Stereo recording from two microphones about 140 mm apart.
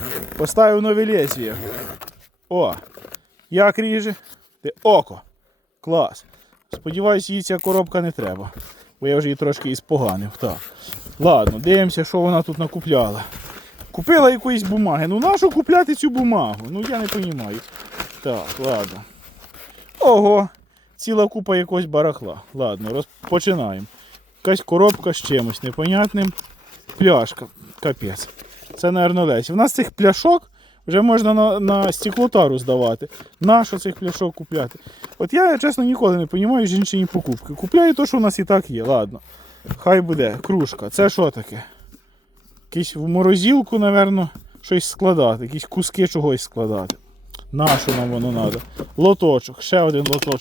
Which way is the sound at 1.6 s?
10° right (ahead or behind).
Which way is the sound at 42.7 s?
30° right (ahead or behind).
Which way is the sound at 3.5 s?
20° right (ahead or behind).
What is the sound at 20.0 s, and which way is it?
Speech, 25° right (ahead or behind).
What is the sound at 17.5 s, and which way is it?
Speech, 25° right (ahead or behind).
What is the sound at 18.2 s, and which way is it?
Speech, 30° right (ahead or behind).